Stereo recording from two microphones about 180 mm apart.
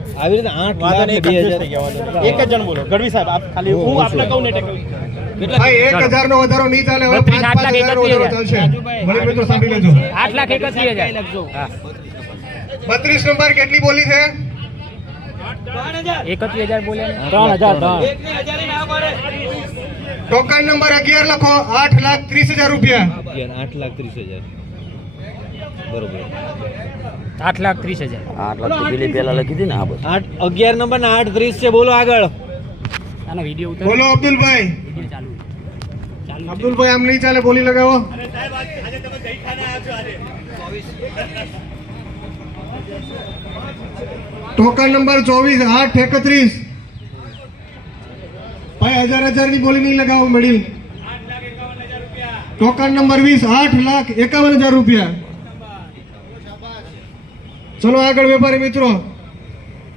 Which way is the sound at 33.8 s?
65° left (ahead or behind).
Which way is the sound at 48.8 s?
55° left (ahead or behind).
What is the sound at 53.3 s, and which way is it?
A man's voice, 45° left (ahead or behind).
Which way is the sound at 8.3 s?
15° right (ahead or behind).